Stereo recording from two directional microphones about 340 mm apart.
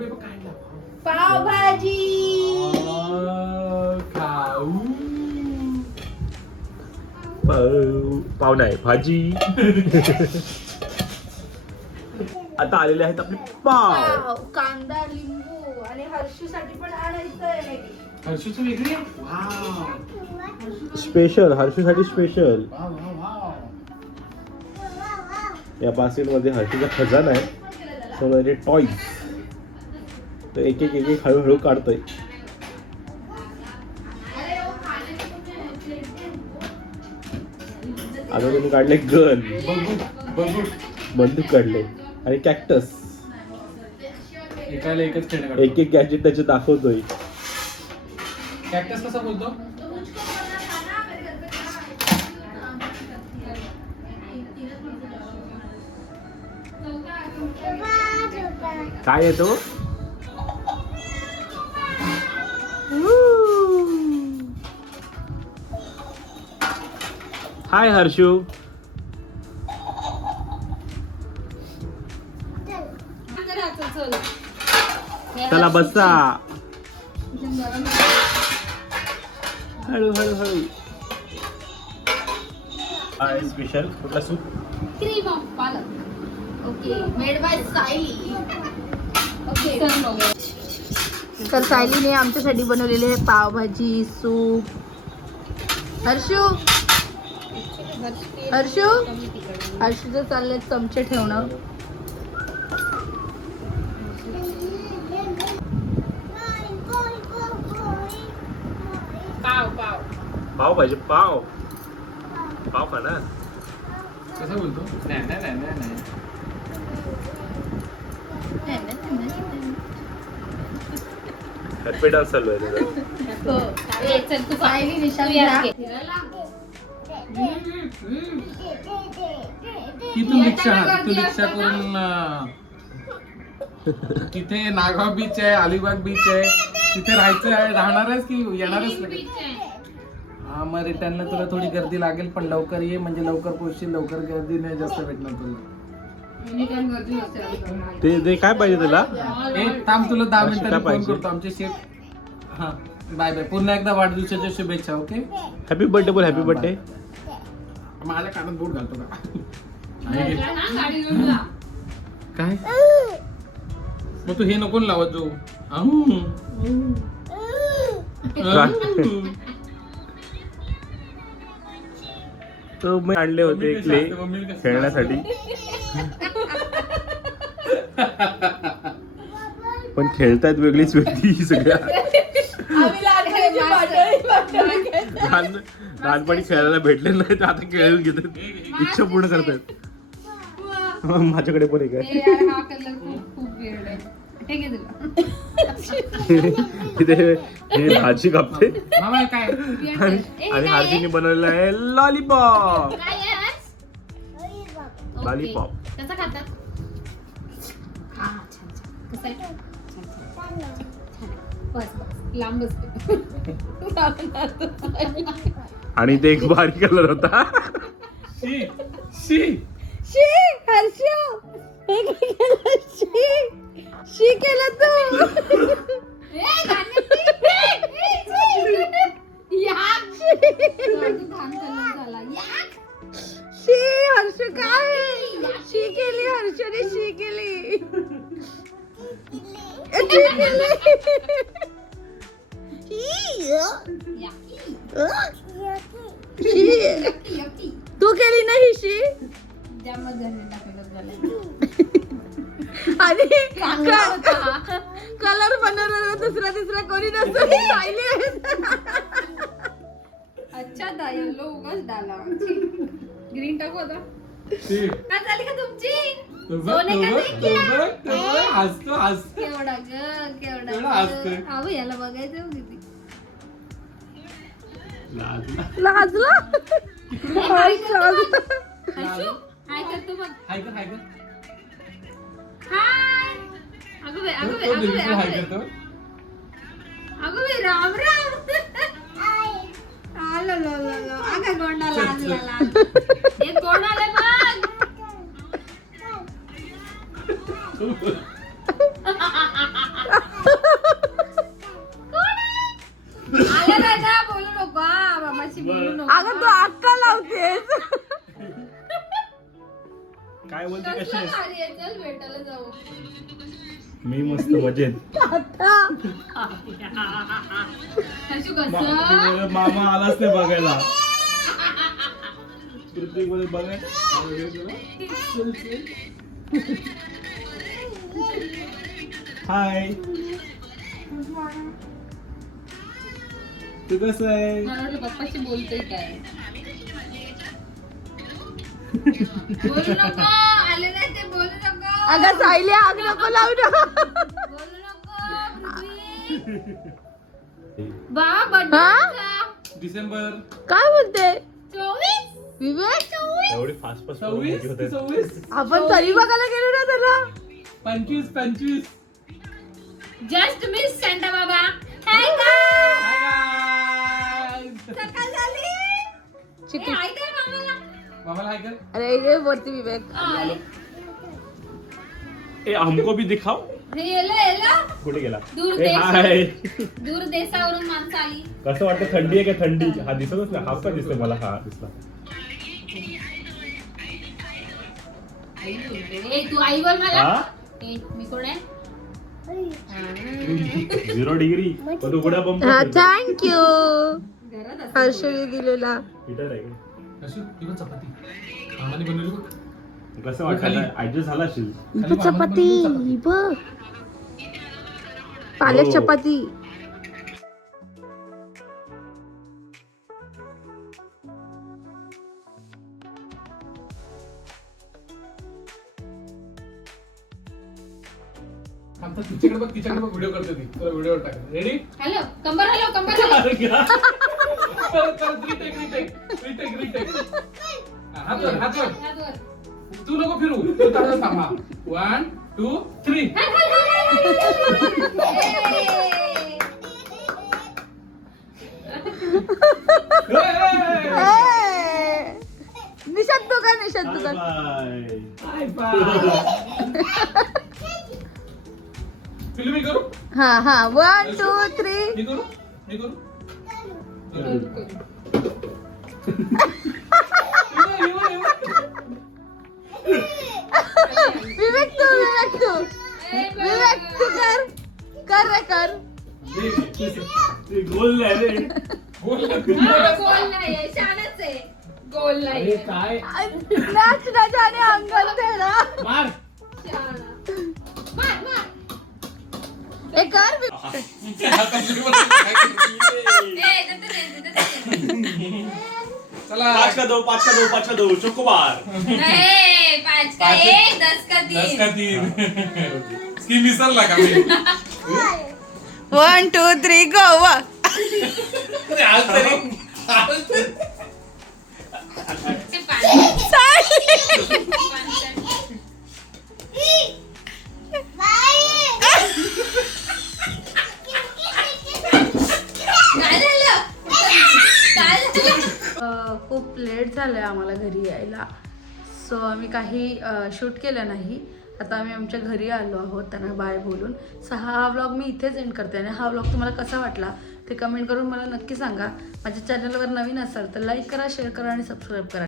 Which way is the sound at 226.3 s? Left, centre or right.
Centre.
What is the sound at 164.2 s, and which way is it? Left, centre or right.
A man's voice, centre.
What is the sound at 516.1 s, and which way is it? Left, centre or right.
Music, centre.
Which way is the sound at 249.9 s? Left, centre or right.
Centre.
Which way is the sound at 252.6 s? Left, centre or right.
Centre.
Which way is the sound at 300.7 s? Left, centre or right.
Centre.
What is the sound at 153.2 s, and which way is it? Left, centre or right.
Speech, centre.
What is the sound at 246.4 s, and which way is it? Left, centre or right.
Speech, centre.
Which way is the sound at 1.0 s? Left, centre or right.
Centre.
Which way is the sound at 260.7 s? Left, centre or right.
Centre.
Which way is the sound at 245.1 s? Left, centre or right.
Centre.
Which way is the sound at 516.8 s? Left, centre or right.
Centre.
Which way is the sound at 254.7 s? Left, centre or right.
Centre.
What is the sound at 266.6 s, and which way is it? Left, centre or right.
A woman's voice, centre.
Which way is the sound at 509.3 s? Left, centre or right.
Centre.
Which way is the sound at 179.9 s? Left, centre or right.
Centre.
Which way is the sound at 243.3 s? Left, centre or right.
Centre.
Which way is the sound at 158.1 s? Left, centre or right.
Centre.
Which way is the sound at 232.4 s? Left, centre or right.
Right.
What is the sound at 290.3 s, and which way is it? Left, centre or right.
Speech, centre.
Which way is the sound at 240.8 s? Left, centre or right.
Centre.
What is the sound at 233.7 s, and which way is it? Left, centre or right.
Child singing, centre.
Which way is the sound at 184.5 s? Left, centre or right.
Right.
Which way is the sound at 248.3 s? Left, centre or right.
Centre.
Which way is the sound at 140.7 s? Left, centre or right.
Centre.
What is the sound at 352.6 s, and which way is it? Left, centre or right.
A woman's voice, centre.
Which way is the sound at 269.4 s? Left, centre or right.
Centre.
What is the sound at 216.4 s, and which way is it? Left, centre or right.
Speech, centre.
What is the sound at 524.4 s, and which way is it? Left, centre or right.
A woman's voice, centre.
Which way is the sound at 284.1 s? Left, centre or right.
Centre.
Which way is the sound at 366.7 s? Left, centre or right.
Centre.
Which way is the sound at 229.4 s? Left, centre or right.
Centre.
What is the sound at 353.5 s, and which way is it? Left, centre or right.
A woman's voice, centre.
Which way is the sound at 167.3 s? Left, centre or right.
Centre.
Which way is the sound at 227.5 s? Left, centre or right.
Centre.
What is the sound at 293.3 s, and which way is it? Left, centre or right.
Giggle, centre.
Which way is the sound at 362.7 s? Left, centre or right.
Centre.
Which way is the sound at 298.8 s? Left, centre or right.
Centre.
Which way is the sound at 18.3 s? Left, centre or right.
Centre.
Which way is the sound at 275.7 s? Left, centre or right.
Centre.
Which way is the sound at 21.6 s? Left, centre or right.
Centre.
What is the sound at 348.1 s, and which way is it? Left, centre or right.
A woman's voice, centre.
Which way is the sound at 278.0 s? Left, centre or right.
Centre.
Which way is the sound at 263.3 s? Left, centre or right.
Right.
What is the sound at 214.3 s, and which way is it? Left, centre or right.
Chuckle, right.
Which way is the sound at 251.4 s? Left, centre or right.
Centre.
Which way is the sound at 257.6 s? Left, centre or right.
Centre.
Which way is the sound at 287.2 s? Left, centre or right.
Centre.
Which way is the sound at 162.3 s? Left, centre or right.
Centre.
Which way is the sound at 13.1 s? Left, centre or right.
Centre.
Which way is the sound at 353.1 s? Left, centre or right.
Right.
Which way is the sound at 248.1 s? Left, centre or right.
Centre.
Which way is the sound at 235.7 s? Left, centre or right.
Centre.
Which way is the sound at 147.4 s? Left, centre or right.
Centre.